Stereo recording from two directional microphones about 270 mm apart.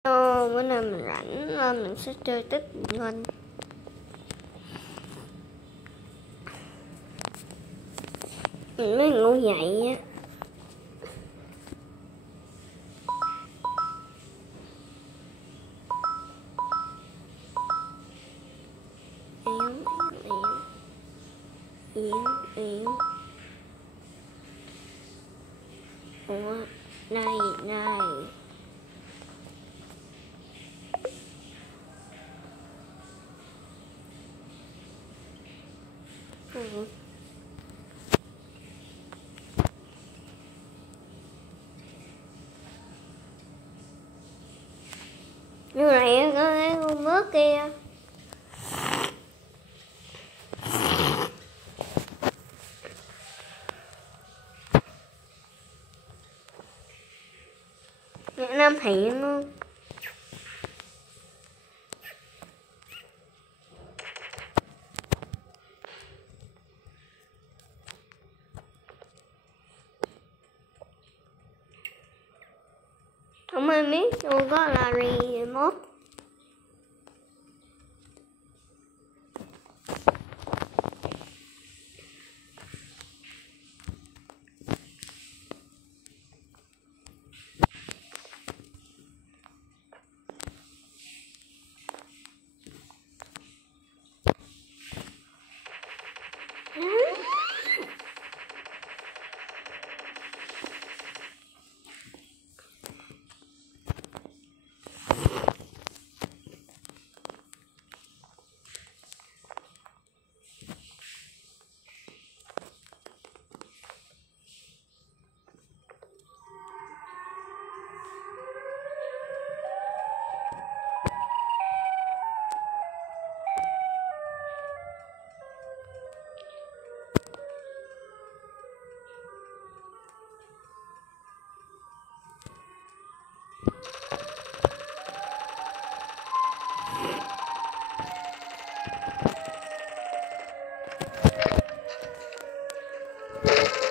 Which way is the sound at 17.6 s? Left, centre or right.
Centre.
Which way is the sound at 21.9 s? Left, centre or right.
Centre.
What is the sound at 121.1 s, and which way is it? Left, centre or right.
Emergency vehicle, centre.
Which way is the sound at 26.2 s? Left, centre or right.
Centre.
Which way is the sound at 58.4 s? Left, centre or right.
Centre.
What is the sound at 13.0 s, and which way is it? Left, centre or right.
Music, centre.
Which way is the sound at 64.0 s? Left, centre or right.
Centre.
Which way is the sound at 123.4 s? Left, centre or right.
Centre.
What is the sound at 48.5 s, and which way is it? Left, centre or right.
Snoring, centre.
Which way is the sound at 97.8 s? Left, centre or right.
Centre.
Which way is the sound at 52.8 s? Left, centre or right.
Centre.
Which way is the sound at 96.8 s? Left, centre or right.
Centre.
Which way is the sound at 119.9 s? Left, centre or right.
Centre.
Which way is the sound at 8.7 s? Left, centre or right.
Right.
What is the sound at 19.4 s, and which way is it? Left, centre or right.
Music, centre.